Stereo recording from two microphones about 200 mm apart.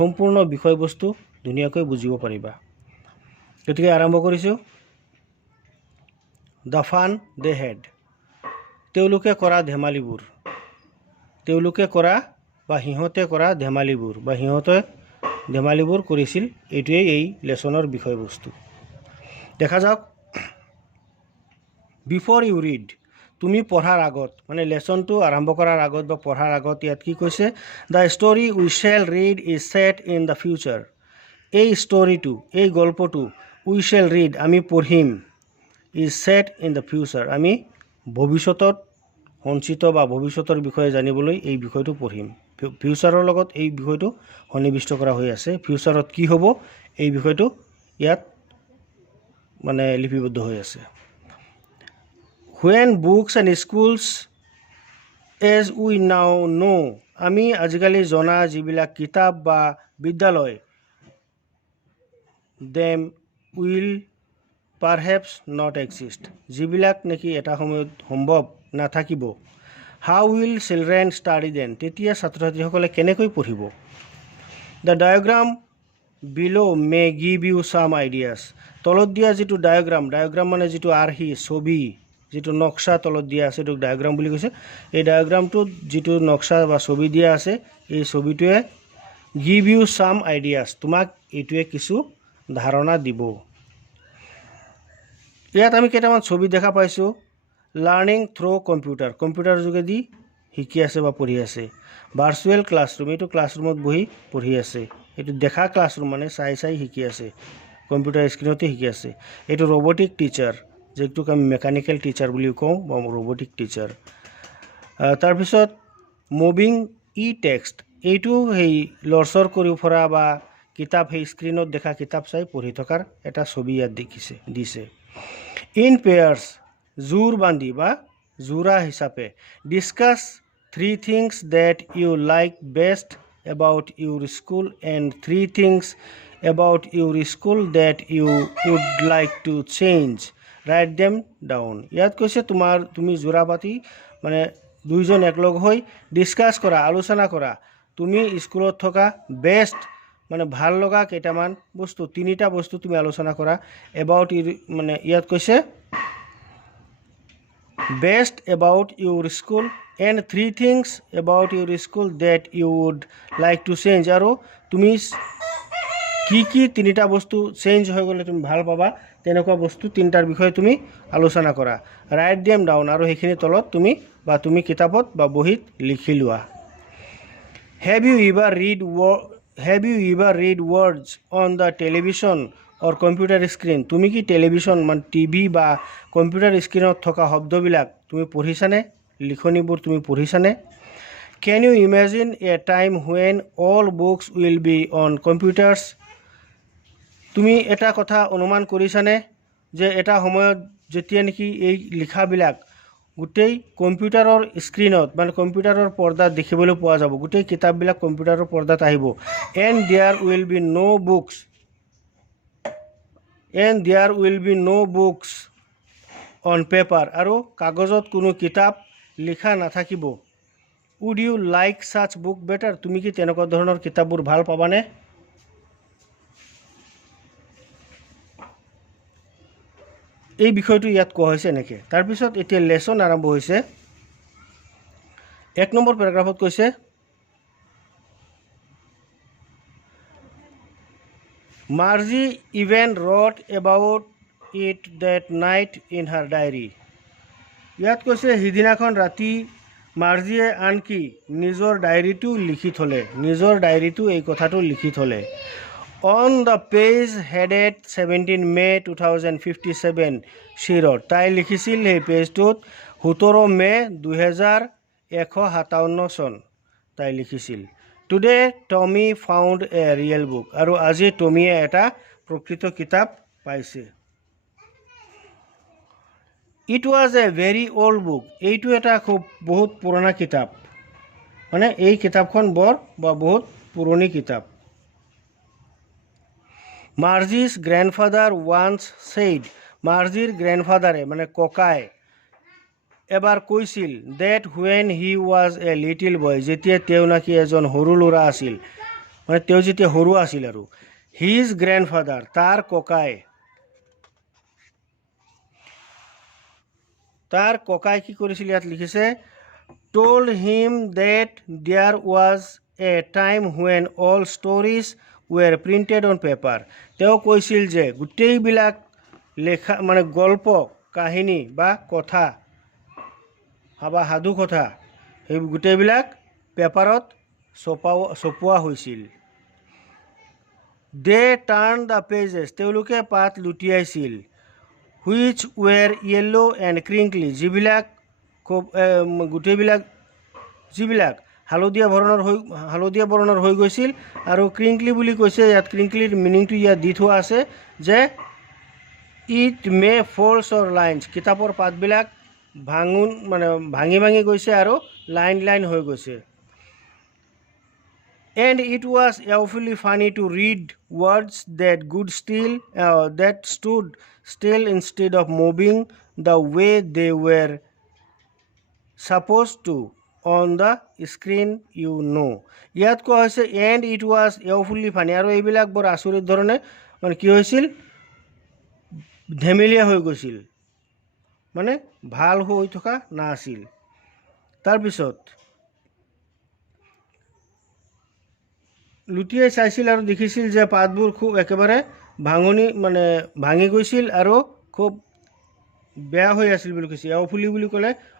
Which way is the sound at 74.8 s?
50° right (ahead or behind).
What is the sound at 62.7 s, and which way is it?
Speech, 50° right (ahead or behind).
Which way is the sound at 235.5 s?
45° right (ahead or behind).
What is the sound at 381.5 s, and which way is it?
Speech, 50° right (ahead or behind).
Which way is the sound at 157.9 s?
50° right (ahead or behind).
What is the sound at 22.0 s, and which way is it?
Speech, 55° right (ahead or behind).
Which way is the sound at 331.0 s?
55° right (ahead or behind).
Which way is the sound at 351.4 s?
50° right (ahead or behind).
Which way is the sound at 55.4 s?
50° right (ahead or behind).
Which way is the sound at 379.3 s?
45° right (ahead or behind).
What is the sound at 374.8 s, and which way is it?
Speech, 55° right (ahead or behind).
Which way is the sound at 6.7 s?
50° right (ahead or behind).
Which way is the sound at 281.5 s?
45° right (ahead or behind).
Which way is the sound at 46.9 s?
45° right (ahead or behind).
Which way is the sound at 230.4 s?
50° right (ahead or behind).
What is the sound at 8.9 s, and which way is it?
Speech, 45° right (ahead or behind).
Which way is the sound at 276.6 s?
50° right (ahead or behind).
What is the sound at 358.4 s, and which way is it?
Speech, 55° right (ahead or behind).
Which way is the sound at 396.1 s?
55° right (ahead or behind).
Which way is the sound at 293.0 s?
50° right (ahead or behind).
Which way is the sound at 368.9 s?
55° right (ahead or behind).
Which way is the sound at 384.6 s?
55° right (ahead or behind).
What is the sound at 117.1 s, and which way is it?
Speech, 50° right (ahead or behind).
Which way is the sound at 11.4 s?
45° right (ahead or behind).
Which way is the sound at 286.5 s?
45° right (ahead or behind).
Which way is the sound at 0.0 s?
40° right (ahead or behind).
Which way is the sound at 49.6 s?
45° right (ahead or behind).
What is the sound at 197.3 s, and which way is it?
Speech, 50° right (ahead or behind).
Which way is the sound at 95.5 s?
50° right (ahead or behind).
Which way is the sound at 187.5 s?
50° right (ahead or behind).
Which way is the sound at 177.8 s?
50° right (ahead or behind).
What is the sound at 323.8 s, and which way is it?
A man's voice, 45° right (ahead or behind).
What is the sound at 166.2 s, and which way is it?
Speech, 45° right (ahead or behind).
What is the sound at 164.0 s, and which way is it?
Speech, 50° right (ahead or behind).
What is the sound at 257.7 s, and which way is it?
Speech, 45° right (ahead or behind).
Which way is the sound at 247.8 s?
55° right (ahead or behind).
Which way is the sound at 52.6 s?
50° right (ahead or behind).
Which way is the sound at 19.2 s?
40° right (ahead or behind).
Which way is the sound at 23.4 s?
45° right (ahead or behind).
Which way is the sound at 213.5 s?
45° right (ahead or behind).